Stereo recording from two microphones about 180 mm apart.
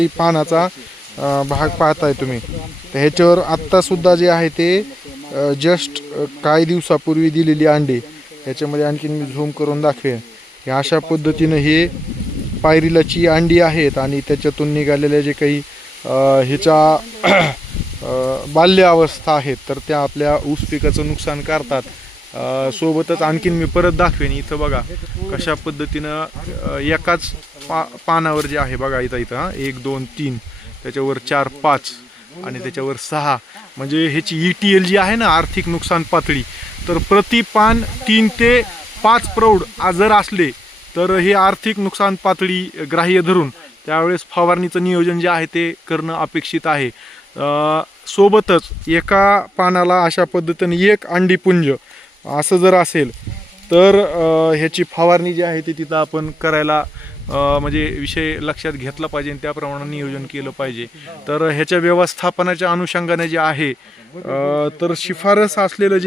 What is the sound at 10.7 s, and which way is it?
Speech, 5° right (ahead or behind).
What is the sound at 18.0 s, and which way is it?
Speech, 10° left (ahead or behind).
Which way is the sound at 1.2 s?
10° left (ahead or behind).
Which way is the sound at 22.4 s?
5° right (ahead or behind).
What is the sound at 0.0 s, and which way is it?
Speech, 5° right (ahead or behind).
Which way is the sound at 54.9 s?
20° right (ahead or behind).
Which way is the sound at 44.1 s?
5° left (ahead or behind).